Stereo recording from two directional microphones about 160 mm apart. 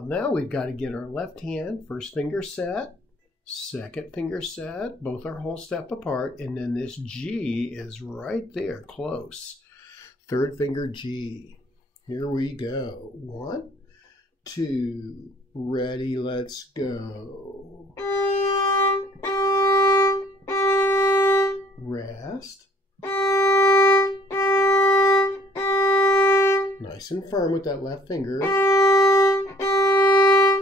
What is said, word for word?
Now we've got to get our left hand, first finger set, second finger set, both are whole step apart, and then this G is right there, close. Third finger G. Here we go. One, two, ready, let's go. Rest. Nice and firm with that left finger.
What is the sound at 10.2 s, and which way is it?
Speech, 20° left (ahead or behind).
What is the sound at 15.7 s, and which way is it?
Speech, 30° left (ahead or behind).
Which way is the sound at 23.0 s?
15° left (ahead or behind).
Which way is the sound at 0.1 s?
5° left (ahead or behind).